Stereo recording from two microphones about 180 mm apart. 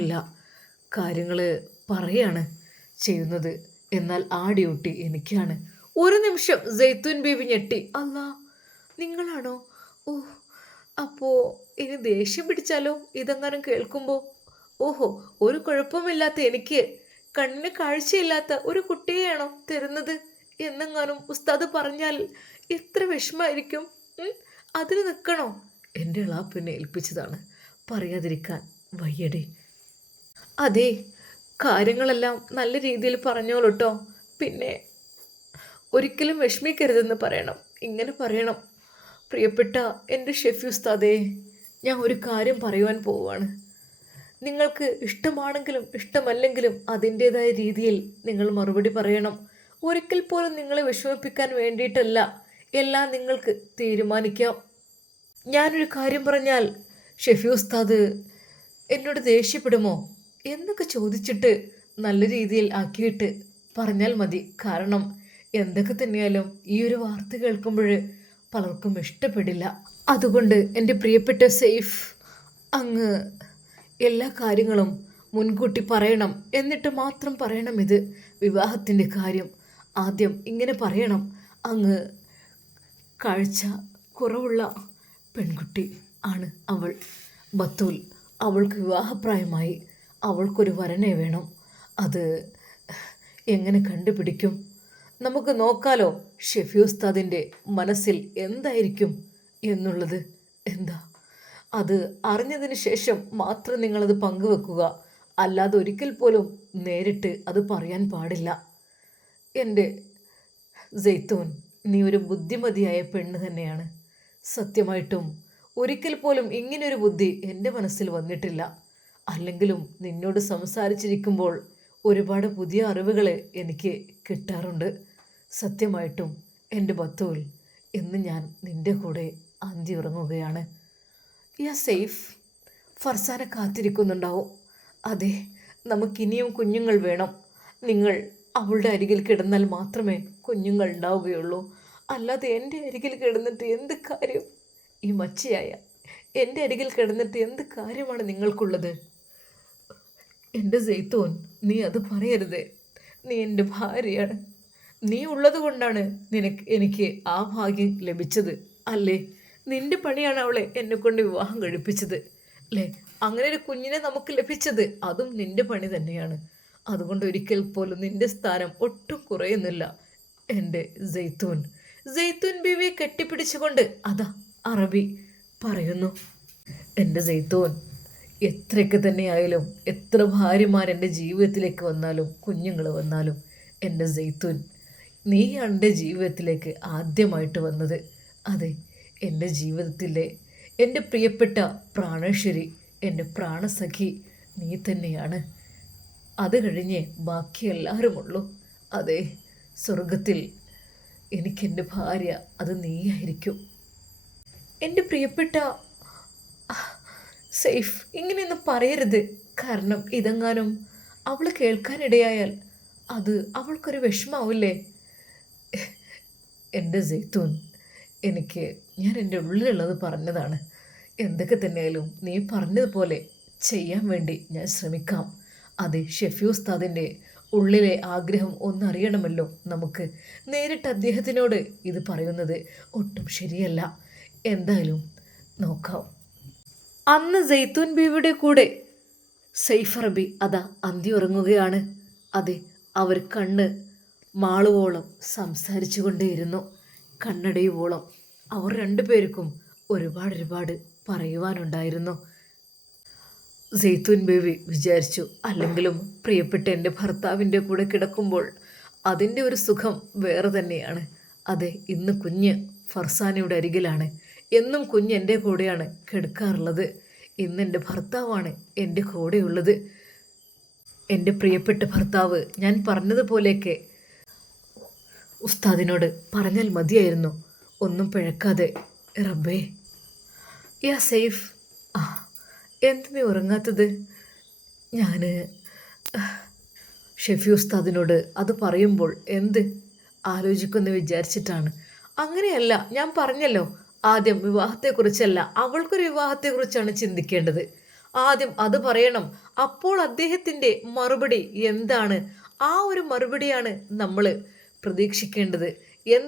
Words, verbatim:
ഇല്ല, കാര്യങ്ങൾ പറയാണ് ചെയ്യുന്നത്. എന്നാൽ ആ ഡ്യൂട്ടി എനിക്കാണ്. ഒരു നിമിഷം സൈത്തൂൻ ബേബി ഞെട്ടി. അല്ല, നിങ്ങളാണോ? ഓ, അപ്പോൾ ഇനി ദേഷ്യം പിടിച്ചാലോ ഇതെങ്ങാനും കേൾക്കുമ്പോൾ? ഓഹോ, ഒരു കുഴപ്പമില്ലാത്ത എനിക്ക് കണ്ണിന് കാഴ്ചയില്ലാത്ത ഒരു കുട്ടിയെയാണോ തരുന്നത് എന്നെങ്ങാനും ഉസ്താദ് പറഞ്ഞാൽ എത്ര വിഷമായിരിക്കും. അതിന് നിൽക്കണോ? എൻ്റെ ഇളാപ്പിനെ ഏൽപ്പിച്ചതാണ്, പറയാതിരിക്കാൻ വയ്യടേ. അതെ, കാര്യങ്ങളെല്ലാം നല്ല രീതിയിൽ പറഞ്ഞോളൂ കേട്ടോ. പിന്നെ ഒരിക്കലും വിഷമിക്കരുതെന്ന് പറയണം. ഇങ്ങനെ പറയണം. പ്രിയപ്പെട്ട എൻ്റെ ഷെഫി ഉസ്താദേ, ഞാൻ ഒരു കാര്യം പറയുവാൻ പോവുകയാണ്. നിങ്ങൾക്ക് ഇഷ്ടമാണെങ്കിലും ഇഷ്ടമല്ലെങ്കിലും അതിൻ്റേതായ രീതിയിൽ നിങ്ങൾ മറുപടി പറയണം. ഒരിക്കൽ പോലും നിങ്ങളെ വിഷമിപ്പിക്കാൻ വേണ്ടിയിട്ടല്ല. എല്ലാം നിങ്ങൾക്ക് തീരുമാനിക്കാം. ഞാനൊരു കാര്യം പറഞ്ഞാൽ ഷെഫി ഉസ്താദ് എന്നോട് ദേഷ്യപ്പെടുമോ എന്നൊക്കെ ചോദിച്ചിട്ട് നല്ല രീതിയിൽ ആക്കിയിട്ട് പറഞ്ഞാൽ മതി. കാരണം എന്തൊക്കെ തന്നെയാലും ഈ ഒരു വാർത്ത കേൾക്കുമ്പോൾ പലർക്കും ഇഷ്ടപ്പെടില്ല. അതുകൊണ്ട് എൻ്റെ പ്രിയപ്പെട്ട സെയ്ഫ്, അങ്ങ് എല്ലാ കാര്യങ്ങളും മുൻകൂട്ടി പറയണം. എന്നിട്ട് മാത്രം പറയണം ഇത് വിവാഹത്തിൻ്റെ കാര്യം. ആദ്യം ഇങ്ങനെ പറയണം. അങ്ങ് കാഴ്ച കുറവുള്ള പെൺകുട്ടി ആണ് അവൾ, ബത്തൂൽ. അവൾക്ക് വിവാഹപ്രായമായി. അവൾക്കൊരു വരനെ വേണം. അത് എങ്ങനെ കണ്ടുപിടിക്കും? നമുക്ക് നോക്കാലോ ഷെഫി ഉസ്താദിൻ്റെ മനസ്സിൽ എന്തായിരിക്കും എന്നുള്ളത്. എന്താ, അത് അറിഞ്ഞതിന് ശേഷം മാത്രം നിങ്ങളത് പങ്കുവെക്കുക. അല്ലാതെ ഒരിക്കൽ പോലും നേരിട്ട് അത് പറയാൻ പാടില്ല. എൻ്റെ സൈത്തൂൻ, നീ ഒരു ബുദ്ധിമതിയായ പെണ്ണ് തന്നെയാണ്. സത്യമായിട്ടും ഒരിക്കൽ പോലും ഇങ്ങനൊരു ബുദ്ധി എൻ്റെ മനസ്സിൽ വന്നിട്ടില്ല. അല്ലെങ്കിലും നിന്നോട് സംസാരിച്ചിരിക്കുമ്പോൾ ഒരുപാട് പുതിയ അറിവുകൾ എനിക്ക് കിട്ടാറുണ്ട്. സത്യമായിട്ടും എൻ്റെ ബത്തൂൽ, ഇന്ന് ഞാൻ നിൻ്റെ കൂടെ അന്തി ഉറങ്ങുകയാണ്. യാ സെയ്ഫ്, ഫർസാനെ കാത്തിരിക്കുന്നുണ്ടാവും. അതെ, നമുക്കിനിയും കുഞ്ഞുങ്ങൾ വേണം. നിങ്ങൾ അവളുടെ അരികിൽ കിടന്നാൽ മാത്രമേ കുഞ്ഞുങ്ങൾ ഉണ്ടാവുകയുള്ളൂ. അല്ലാതെ എൻ്റെ അരികിൽ കിടന്നിട്ട് എന്ത് കാര്യം? ഈ മച്ചയായ എൻ്റെ അരികിൽ കിടന്നിട്ട് എന്ത് കാര്യമാണ് നിങ്ങൾക്കുള്ളത്? എൻ്റെ സൈത്തൂൻ, നീ അത് പറയരുത്. നീ എൻ്റെ ഭാര്യയാണ്. നീ ഉള്ളത് കൊണ്ടാണ് നിനക്ക് എനിക്ക് ആ ഭാഗ്യം ലഭിച്ചത് അല്ലേ? നിൻ്റെ പണിയാണ് അവളെ എന്നെ കൊണ്ട് വിവാഹം കഴിപ്പിച്ചത് അല്ലേ? അങ്ങനെ ഒരു കുഞ്ഞിനെ നമുക്ക് ലഭിച്ചത് അതും നിൻ്റെ പണി തന്നെയാണ്. അതുകൊണ്ട് ഒരിക്കൽ പോലും നിൻ്റെ സ്ഥാനം ഒട്ടും കുറയുന്നില്ല എൻ്റെ സൈത്തൂൻ. സെയ്ത്തുൻ ബീവിയെ കെട്ടിപ്പിടിച്ചുകൊണ്ട് അതാ അറബി പറയുന്നു, എൻ്റെ സെയ്ത്തൂൻ, എത്രയൊക്കെ തന്നെയായാലും, എത്ര ഭാര്യമാർ എൻ്റെ ജീവിതത്തിലേക്ക് വന്നാലും കുഞ്ഞുങ്ങൾ വന്നാലും, എൻ്റെ സെയ്ത്തൂൻ, നീയാണ് എൻ്റെ ജീവിതത്തിലേക്ക് ആദ്യമായിട്ട് വന്നത്. അതെ, എൻ്റെ ജീവിതത്തിലെ എൻ്റെ പ്രിയപ്പെട്ട പ്രാണേശ്വരി, എൻ്റെ പ്രാണസഖി നീ തന്നെയാണ്. അത് കഴിഞ്ഞേ ബാക്കി എല്ലാവരുമുള്ളൂ. അതെ, സ്വർഗത്തിൽ എനിക്കെൻ്റെ ഭാര്യ അത് നീയായിരിക്കും. എൻ്റെ പ്രിയപ്പെട്ട സെയ്ഫ്, ഇങ്ങനെയൊന്നും പറയരുത്. കാരണം ഇതെങ്ങാനും അവൾ കേൾക്കാനിടയായാൽ അത് അവൾക്കൊരു വിഷമാവില്ലേ? എൻ്റെ സെയ്ത്തൂൻ, എനിക്ക് ഞാൻ എൻ്റെ ഉള്ളിലുള്ളത് പറഞ്ഞതാണ്. എന്തൊക്കെ തന്നെയായാലും നീ പറഞ്ഞതുപോലെ ചെയ്യാൻ വേണ്ടി ഞാൻ ശ്രമിക്കാം. അതെ, ഷെഫി ഉസ്താദിൻ്റെ ഉള്ളിലെ ആഗ്രഹം ഒന്നറിയണമല്ലോ നമുക്ക്. നേരിട്ട് അദ്ദേഹത്തിനോട് ഇത് പറയുന്നത് ഒട്ടും ശരിയല്ല. എന്തായാലും നോക്കാം. അന്ന് സെയ്ത്തൂൻ ബീവിയുടെ കൂടെ സെയ്ഫ് അറബി അതാ അന്തി ഉറങ്ങുകയാണ്. അതെ, അവർ കണ്ണ് മാളുവോളം സംസാരിച്ചു കൊണ്ടേയിരുന്നു. കണ്ണടയുവോളം അവർ രണ്ടുപേർക്കും ഒരുപാട് ഒരുപാട് പറയുവാനുണ്ടായിരുന്നു. സെയ്ത്തൂൻ ബേബി വിചാരിച്ചു, അല്ലെങ്കിലും പ്രിയപ്പെട്ട എൻ്റെ ഭർത്താവിൻ്റെ കൂടെ കിടക്കുമ്പോൾ അതിൻ്റെ ഒരു സുഖം വേറെ തന്നെയാണ്. അതെ, ഇന്ന് കുഞ്ഞ് ഫർസാനയുടെ അരികിലാണ്. എന്നും കുഞ്ഞ് എൻ്റെ കൂടെയാണ് കിടക്കാറുള്ളത്. ഇന്ന് എൻ്റെ ഭർത്താവാണ് എൻ്റെ കൂടെയുള്ളത്. എൻ്റെ പ്രിയപ്പെട്ട ഭർത്താവ് ഞാൻ പറഞ്ഞതുപോലെയൊക്കെ ഉസ്താദിനോട് പറഞ്ഞാൽ മതിയായിരുന്നു, ഒന്നും പിഴക്കാതെ. റബ്ബേ, യാ സെയ്ഫ്, ആ എന്ത് നീ ഉറങ്ങാത്തത്? ഞാൻ ഷെഫി ഉസ്താദിനോട് അത് പറയുമ്പോൾ എന്ത് ആലോചിക്കുമെന്ന് വിചാരിച്ചിട്ടാണ്. അങ്ങനെയല്ല, ഞാൻ പറഞ്ഞല്ലോ, ആദ്യം വിവാഹത്തെക്കുറിച്ചല്ല, അവൾക്കൊരു വിവാഹത്തെക്കുറിച്ചാണ് ചിന്തിക്കേണ്ടത്. ആദ്യം അത് പറയണം. അപ്പോൾ അദ്ദേഹത്തിൻ്റെ മറുപടി എന്താണ്, ആ ഒരു മറുപടിയാണ് നമ്മൾ പ്രതീക്ഷിക്കേണ്ടത്.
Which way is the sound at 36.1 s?
5° left (ahead or behind).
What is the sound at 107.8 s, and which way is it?
Speech, 10° left (ahead or behind).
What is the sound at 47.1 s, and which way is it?
Speech, 10° left (ahead or behind).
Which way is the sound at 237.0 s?
5° right (ahead or behind).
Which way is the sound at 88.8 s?
25° left (ahead or behind).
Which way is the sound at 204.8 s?
5° right (ahead or behind).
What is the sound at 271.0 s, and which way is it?
Speech, 10° right (ahead or behind).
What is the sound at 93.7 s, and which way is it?
A woman's voice, 15° left (ahead or behind).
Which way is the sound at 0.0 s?
5° left (ahead or behind).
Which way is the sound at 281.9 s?
5° right (ahead or behind).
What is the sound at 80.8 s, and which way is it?
Speech, 50° left (ahead or behind).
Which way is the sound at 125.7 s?
10° left (ahead or behind).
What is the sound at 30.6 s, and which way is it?
A woman's voice, centre (ahead or behind).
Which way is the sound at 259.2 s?
Centre (ahead or behind).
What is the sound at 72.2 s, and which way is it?
Music, 20° left (ahead or behind).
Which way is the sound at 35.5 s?
5° left (ahead or behind).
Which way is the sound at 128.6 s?
Centre (ahead or behind).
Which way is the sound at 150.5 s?
5° right (ahead or behind).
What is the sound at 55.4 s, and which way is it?
Speech, 5° right (ahead or behind).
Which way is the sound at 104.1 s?
50° left (ahead or behind).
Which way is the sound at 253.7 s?
5° right (ahead or behind).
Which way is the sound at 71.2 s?
20° left (ahead or behind).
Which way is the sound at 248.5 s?
10° right (ahead or behind).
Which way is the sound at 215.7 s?
Centre (ahead or behind).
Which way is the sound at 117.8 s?
Centre (ahead or behind).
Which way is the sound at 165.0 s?
Centre (ahead or behind).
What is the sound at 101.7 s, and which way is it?
Speech, centre (ahead or behind).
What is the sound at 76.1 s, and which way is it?
A woman's voice, centre (ahead or behind).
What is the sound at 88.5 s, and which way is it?
A woman's voice, 15° left (ahead or behind).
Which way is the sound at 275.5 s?
5° right (ahead or behind).